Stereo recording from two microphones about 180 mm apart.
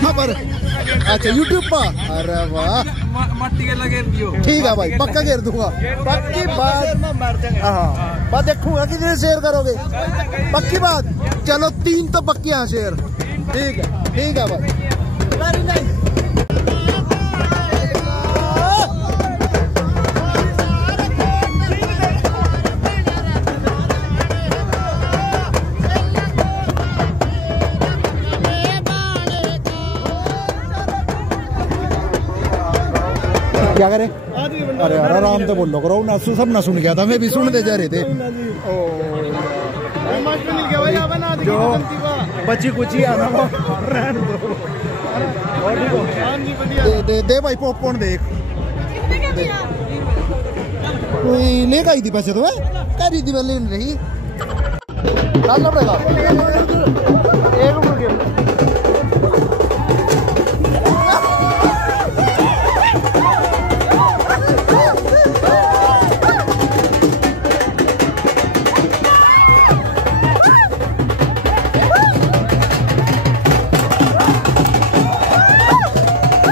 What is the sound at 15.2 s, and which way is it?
Music, 60° right (ahead or behind).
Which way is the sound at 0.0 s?
40° right (ahead or behind).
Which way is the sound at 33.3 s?
30° right (ahead or behind).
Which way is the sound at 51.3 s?
40° right (ahead or behind).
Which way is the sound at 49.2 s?
75° right (ahead or behind).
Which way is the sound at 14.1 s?
20° right (ahead or behind).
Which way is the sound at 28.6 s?
35° right (ahead or behind).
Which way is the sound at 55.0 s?
35° right (ahead or behind).